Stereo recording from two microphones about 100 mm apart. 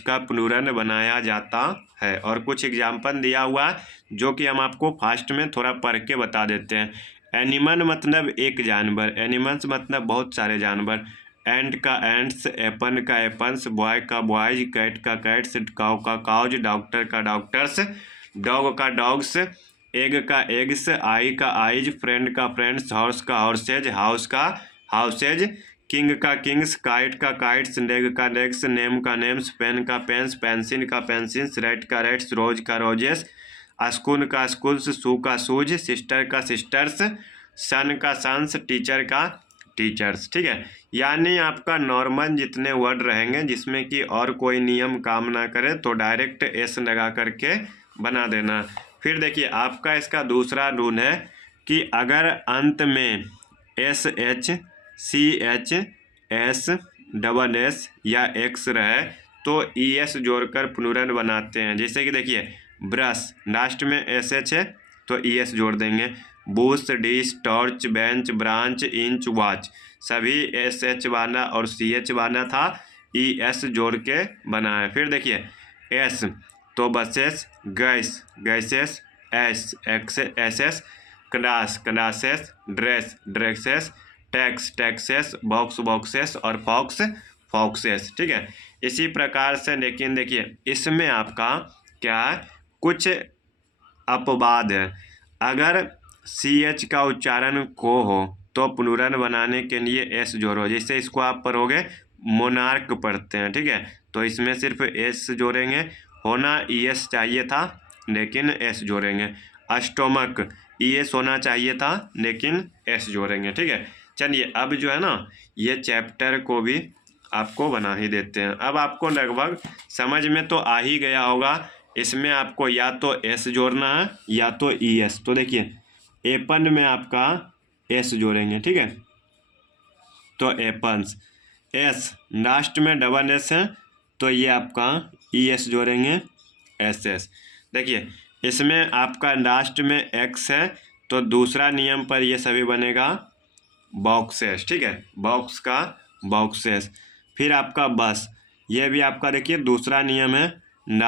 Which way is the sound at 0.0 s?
70° right (ahead or behind).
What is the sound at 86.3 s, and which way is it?
Speech, 35° right (ahead or behind).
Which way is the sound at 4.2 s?
70° right (ahead or behind).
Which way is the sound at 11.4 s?
90° right.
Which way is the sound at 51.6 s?
80° right.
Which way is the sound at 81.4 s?
30° right (ahead or behind).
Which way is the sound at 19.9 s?
70° right (ahead or behind).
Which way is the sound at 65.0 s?
45° right (ahead or behind).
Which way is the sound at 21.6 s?
85° right.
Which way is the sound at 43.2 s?
35° right (ahead or behind).